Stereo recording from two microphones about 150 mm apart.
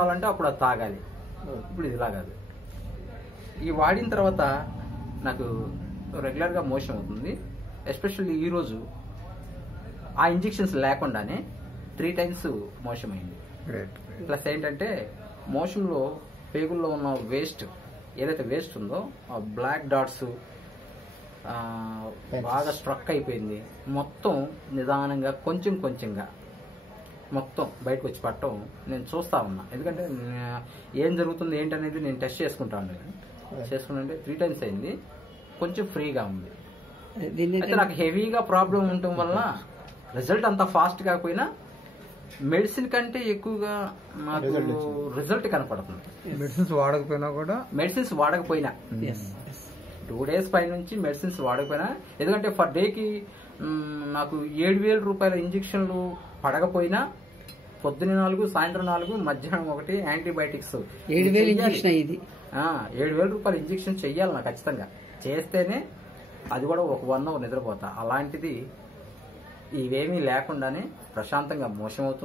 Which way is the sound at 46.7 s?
10° right (ahead or behind).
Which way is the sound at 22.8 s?
10° right (ahead or behind).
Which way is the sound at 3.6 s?
5° right (ahead or behind).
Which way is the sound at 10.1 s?
5° right (ahead or behind).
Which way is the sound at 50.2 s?
10° right (ahead or behind).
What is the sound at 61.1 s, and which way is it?
A man's voice, 40° right (ahead or behind).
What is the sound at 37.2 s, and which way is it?
Speech, 40° right (ahead or behind).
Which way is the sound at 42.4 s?
10° right (ahead or behind).